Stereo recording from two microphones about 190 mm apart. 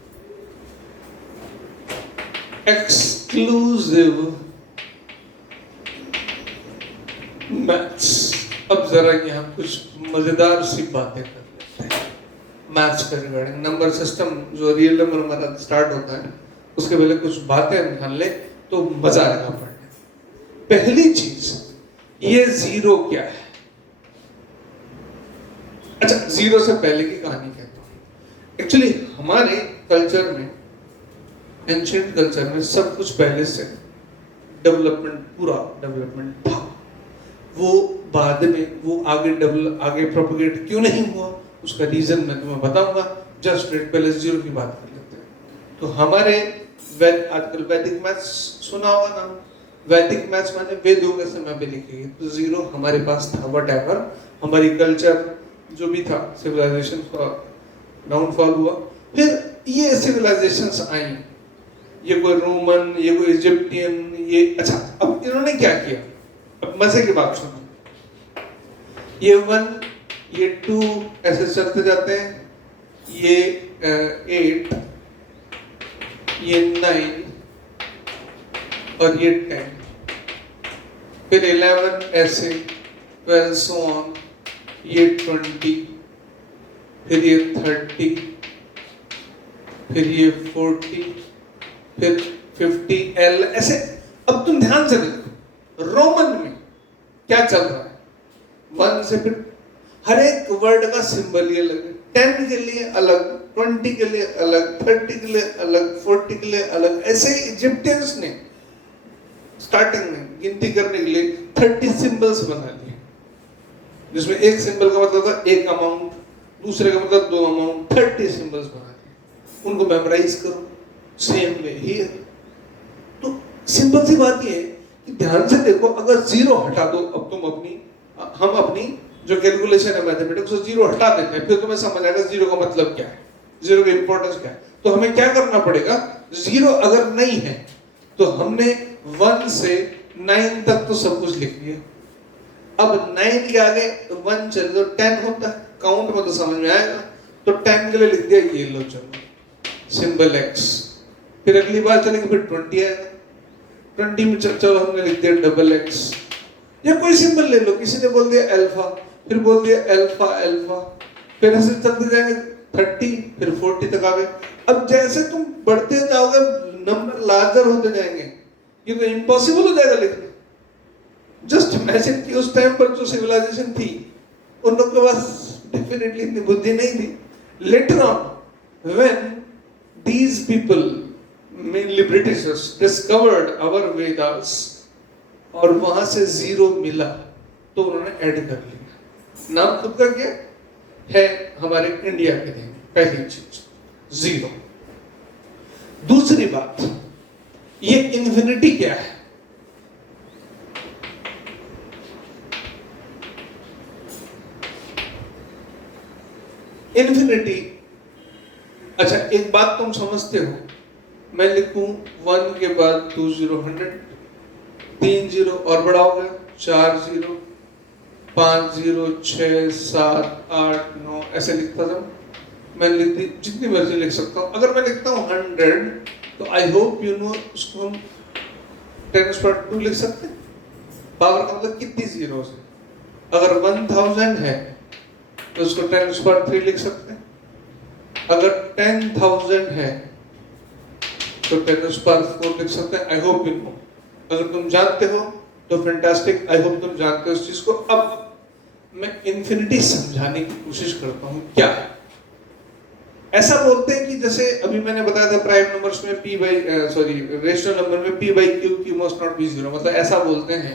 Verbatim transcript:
exclusive maths. अब जरा यहाँ कुछ मजेदार सी बातें कर लेते हैं मैथ्स के रिगार्डिंग। नंबर सिस्टम जो रियल नंबर हमारा स्टार्ट होता है उसके पहले कुछ बातें हम ध्यान ले तो मजा आएगा पढ़ने। पहली चीज, ये जीरो क्या है? अच्छा, जीरो से पहले की कहानी कहता हूं। एक्चुअली हमारे कल्चर में, एंशिएंट कल्चर में सब कुछ पहले से डेवलपमेंट, पूरा डेवलपमेंट था। वो बाद में वो आगे डेवलप आगे प्रोपेगेट क्यों नहीं हुआ उसका रीजन मैं तुम्हें बताऊंगा। जस्ट रेट पहले जीरो की बात कर लेते हैं। तो हमारे वैद आजकल वैदिक मैथ्स सुना होगा ना, वैदिक मैथ्स माने वेदों के समय पे लिखी गई। तो जीरो हमारे पास था, वट एवर हमारी कल्चर जो भी था, सिविलाइजेशन का डाउनफॉल हुआ। फिर ये सिविलाइजेशंस आई, ये कोई रोमन, ये कोई इजिप्टियन, ये अच्छा अब इन्होंने क्या किया? अब मजे की बात सुनो। ये वन, ये टू ऐसे चलते जाते हैं, ये एट, ये नाइन और ये टेन, फिर इलेवन ऐसे, ट्वेल्व सो ऑन, ये ट्वेंटी, फिर ये थर्टी, फिर ये फोर्टी, फिर फिफ्टी एल ऐसे। अब तुम ध्यान से देखो रोमन में क्या चल रहा है। वन से फिर हर एक वर्ड का सिंबल ये लगे, टेन के लिए अलग, ट्वेंटी के लिए अलग, थर्टी के लिए अलग, फोर्टी के लिए अलग। ऐसे ही इजिप्टियंस ने स्टार्टिंग में गिनती करने के लिए थर्टी सिंबल्स बना लिए, जिसमें एक सिंबल का मतलब था एक अमाउंट, दूसरे का मतलब दो अमाउंट, थर्टी सिंबल्स बना लिए। उनको मेमोराइज करो। Same way here. तो सिंपल सी बात ये है कि ध्यान से देखो, अगर जीरो हटा दो, अब तुम अपनी हम अपनी जो कैलकुलेशन है मैथमेटिक्स, तो जीरो हटा देते हैं, फिर तुम्हें समझ आएगा जीरो का मतलब क्या है, जीरो की इंपॉर्टेंस क्या है। तो हमें क्या करना पड़ेगा? जीरो अगर नहीं है तो हमने वन से नाइन तक तो सब कुछ लिख लिया। अब नाइन के आगे वन चले तो टेन होता है, काउंट में तो समझ में आएगा। तो टेन के लिए लिख दिया ये लो, चलो सिंबल एक्स। फिर अगली बार चलेंगे, फिर ट्वेंटी आएगा, ट्वेंटी में चलो हमने लिख दिया डबल एक्स, या कोई सिंबल ले लो। किसी ने बोल दिया अल्फा, फिर बोल दिया अल्फा अल्फा, फिर ऐसे चलते जाएंगे थर्टी, फिर फोर्टी तक आ गए। अब जैसे तुम बढ़ते जाओगे नंबर लार्जर होते जाएंगे, ये तो इम्पॉसिबल हो जाएगा लिखना। जस्ट इमेजिन कि उस टाइम पर जो सिविलाइजेशन थी उन लोगों के पास डेफिनेटली इतनी बुद्धि नहीं थी। Later on when these people, mainly Britishers, discovered our Vedas और वहां से जीरो मिला तो उन्होंने ऐड कर लिया। नाम खुद का क्या है? हमारे इंडिया के दिन पहली चीज जीरो। दूसरी बात, ये इन्फिनिटी क्या है? इन्फिनिटी, अच्छा एक बात तुम समझते हो, मैं लिखूं वन के बाद टू जीरो हंड्रेड, तीन जीरो और बड़ा हो गया चार जीरो, पांच जीरो, छह, सात, आठ, नौ ऐसे लिखता था मैं। लिख दी जितनी मर्जी लिख सकता हूँ। अगर मैं लिखता हूँ हंड्रेड तो आई होप यू नो उसको हम टेन स्क्वायर टू लिख सकते हैं। पावर का मतलब कितनी जीरो से। अगर वन थाउजेंड है तो उसको टेन स्क्वायर थ्री लिख सकते हैं। अगर टेन थाउजेंड है तो टेन स्क्वायर फोर लिख सकते हैं। I hope you know. अगर तुम जानते हो तो फैंटास्टिक, आई होप तुम जानते हो इस चीज को। अब मैं इन्फिनिटी समझाने की कोशिश करता हूं क्या है। ऐसा बोलते हैं कि जैसे अभी मैंने बताया था प्राइम नंबर्स में p by sorry rational number में p by q q must not be zero, मतलब ऐसा बोलते हैं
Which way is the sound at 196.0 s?
35° right (ahead or behind).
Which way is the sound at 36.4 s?
40° right (ahead or behind).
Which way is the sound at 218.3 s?
35° right (ahead or behind).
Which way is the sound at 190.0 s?
35° right (ahead or behind).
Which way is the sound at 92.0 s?
35° right (ahead or behind).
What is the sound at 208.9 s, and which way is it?
A man's voice, 35° right (ahead or behind).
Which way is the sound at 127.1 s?
35° right (ahead or behind).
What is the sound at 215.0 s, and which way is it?
Speech, 35° right (ahead or behind).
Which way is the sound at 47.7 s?
35° right (ahead or behind).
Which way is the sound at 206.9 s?
35° right (ahead or behind).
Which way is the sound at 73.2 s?
35° right (ahead or behind).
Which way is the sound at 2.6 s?
35° right (ahead or behind).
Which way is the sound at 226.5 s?
35° right (ahead or behind).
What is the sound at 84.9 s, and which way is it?
Speech, 40° right (ahead or behind).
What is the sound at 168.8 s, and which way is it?
A man's voice, 35° right (ahead or behind).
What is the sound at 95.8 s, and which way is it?
A man's voice, 35° right (ahead or behind).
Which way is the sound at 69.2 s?
35° right (ahead or behind).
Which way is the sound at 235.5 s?
35° right (ahead or behind).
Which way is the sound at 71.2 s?
35° right (ahead or behind).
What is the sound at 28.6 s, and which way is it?
Throat clearing, 40° right (ahead or behind).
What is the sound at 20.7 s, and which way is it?
A woman's voice, 35° right (ahead or behind).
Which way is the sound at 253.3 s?
40° right (ahead or behind).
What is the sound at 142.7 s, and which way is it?
Speech, 35° right (ahead or behind).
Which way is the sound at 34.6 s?
35° right (ahead or behind).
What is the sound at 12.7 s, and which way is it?
A man's voice, 35° right (ahead or behind).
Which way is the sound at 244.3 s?
35° right (ahead or behind).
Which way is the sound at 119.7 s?
35° right (ahead or behind).